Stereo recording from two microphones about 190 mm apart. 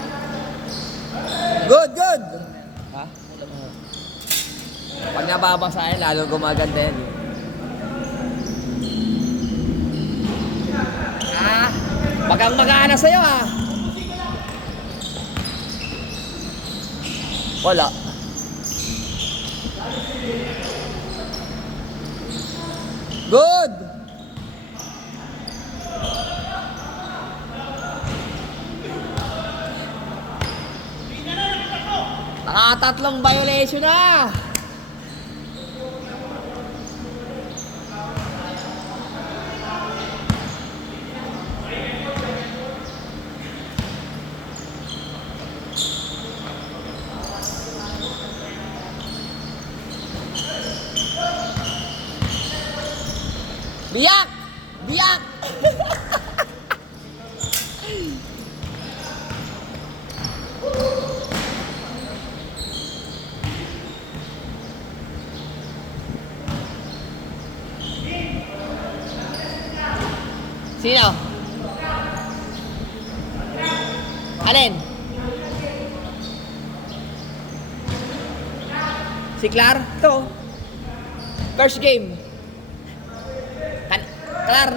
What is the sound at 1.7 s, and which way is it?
A man's voice, 20° right (ahead or behind).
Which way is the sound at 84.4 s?
50° left (ahead or behind).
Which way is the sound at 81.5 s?
35° left (ahead or behind).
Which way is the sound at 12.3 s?
40° left (ahead or behind).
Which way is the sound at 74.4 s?
35° left (ahead or behind).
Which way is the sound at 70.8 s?
35° left (ahead or behind).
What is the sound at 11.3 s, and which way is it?
Basketball bounce, 55° left (ahead or behind).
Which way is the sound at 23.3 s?
25° right (ahead or behind).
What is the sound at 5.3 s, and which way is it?
Speech, 25° left (ahead or behind).